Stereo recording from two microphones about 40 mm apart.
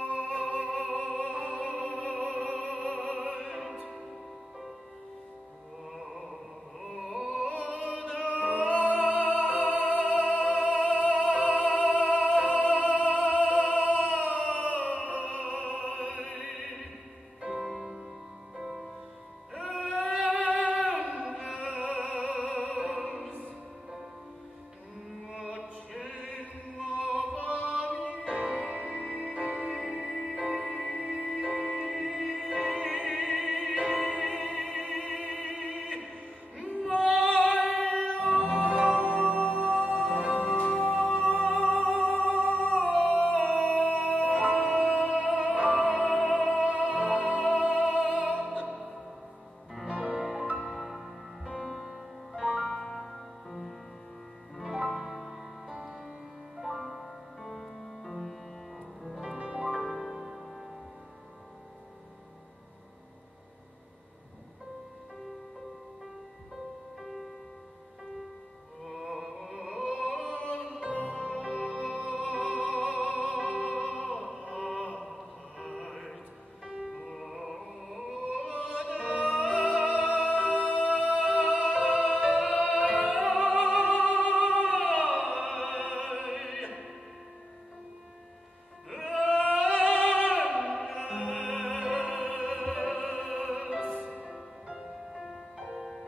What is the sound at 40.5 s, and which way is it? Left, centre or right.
Music, left.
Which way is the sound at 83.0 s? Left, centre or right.
Right.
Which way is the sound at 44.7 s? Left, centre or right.
Right.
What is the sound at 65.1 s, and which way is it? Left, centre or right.
Music, centre.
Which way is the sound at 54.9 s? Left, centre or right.
Centre.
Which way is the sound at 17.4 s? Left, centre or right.
Right.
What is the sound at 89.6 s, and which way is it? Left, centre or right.
Music, left.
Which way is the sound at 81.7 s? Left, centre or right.
Right.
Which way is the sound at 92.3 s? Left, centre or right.
Left.